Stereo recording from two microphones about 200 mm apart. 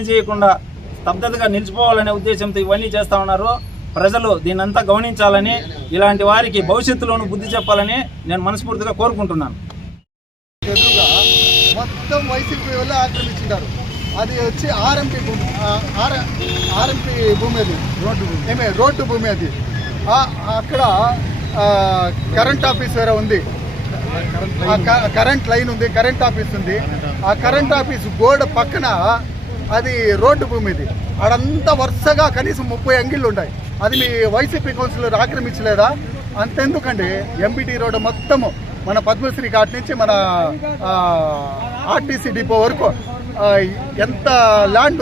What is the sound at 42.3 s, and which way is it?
Speech, 5° right (ahead or behind).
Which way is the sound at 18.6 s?
25° right (ahead or behind).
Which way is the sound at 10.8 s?
50° right (ahead or behind).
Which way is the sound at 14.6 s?
25° right (ahead or behind).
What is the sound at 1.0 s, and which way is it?
Speech, 25° right (ahead or behind).